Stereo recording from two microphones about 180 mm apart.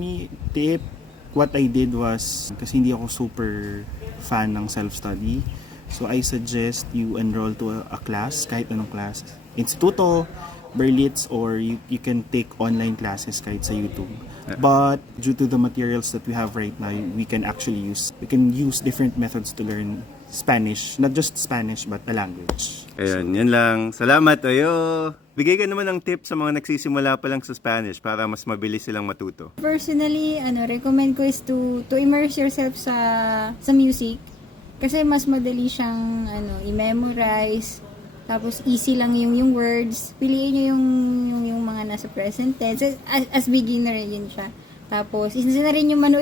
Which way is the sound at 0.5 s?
20° right (ahead or behind).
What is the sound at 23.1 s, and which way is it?
Speech, 5° left (ahead or behind).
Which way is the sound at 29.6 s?
25° right (ahead or behind).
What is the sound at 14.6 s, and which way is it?
Speech, 20° right (ahead or behind).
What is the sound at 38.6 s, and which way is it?
Speech, 20° right (ahead or behind).